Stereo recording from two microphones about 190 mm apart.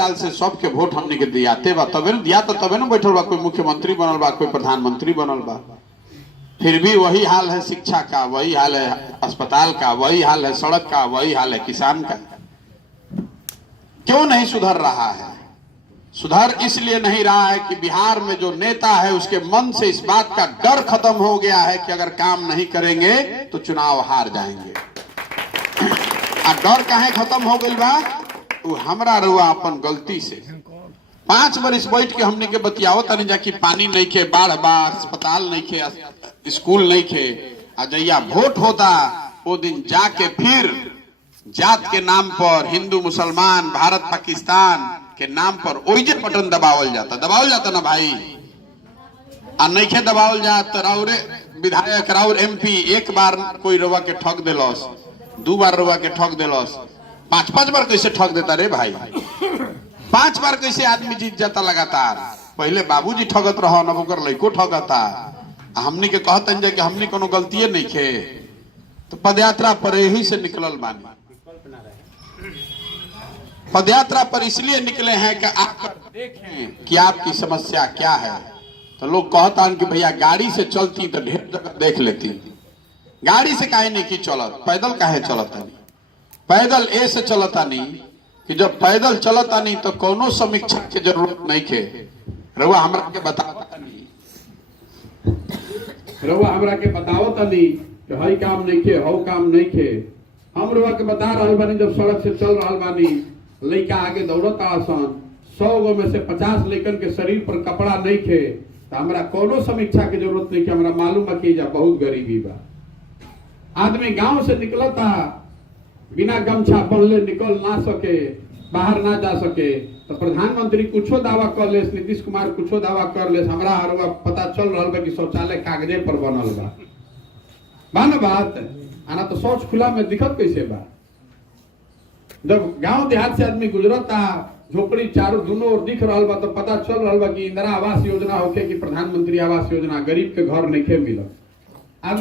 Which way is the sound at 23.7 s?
25° left (ahead or behind).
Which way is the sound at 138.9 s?
60° right (ahead or behind).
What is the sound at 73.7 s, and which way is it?
A man's voice, 20° left (ahead or behind).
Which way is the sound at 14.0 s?
25° left (ahead or behind).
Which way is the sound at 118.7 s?
55° right (ahead or behind).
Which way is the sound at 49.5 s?
25° left (ahead or behind).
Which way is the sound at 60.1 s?
20° left (ahead or behind).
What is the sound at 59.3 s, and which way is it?
Cough, 35° left (ahead or behind).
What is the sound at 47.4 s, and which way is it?
A man's voice, 20° left (ahead or behind).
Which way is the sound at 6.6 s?
20° left (ahead or behind).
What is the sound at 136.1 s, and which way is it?
A man's voice, 60° right (ahead or behind).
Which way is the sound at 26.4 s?
25° left (ahead or behind).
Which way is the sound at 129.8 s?
60° right (ahead or behind).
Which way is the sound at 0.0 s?
20° left (ahead or behind).